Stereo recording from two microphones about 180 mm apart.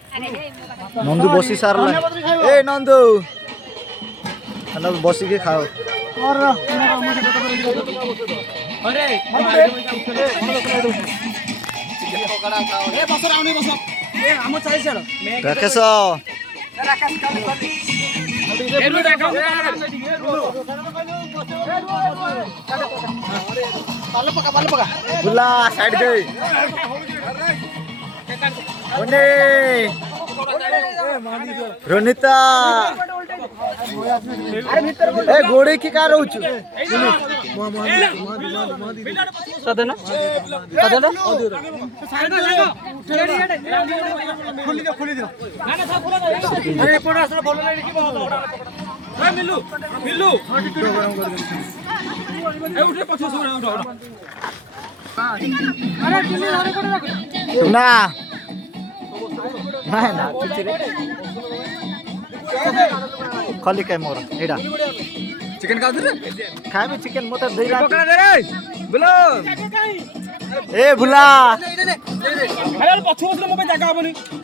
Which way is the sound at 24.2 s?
50° right (ahead or behind).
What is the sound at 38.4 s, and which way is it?
A man's voice, 90° right.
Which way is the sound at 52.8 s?
55° left (ahead or behind).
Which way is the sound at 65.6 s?
70° left (ahead or behind).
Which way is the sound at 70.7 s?
Centre (ahead or behind).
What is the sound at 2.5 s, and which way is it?
Speech, 5° right (ahead or behind).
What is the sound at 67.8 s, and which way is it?
Speech, 60° left (ahead or behind).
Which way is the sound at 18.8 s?
70° right (ahead or behind).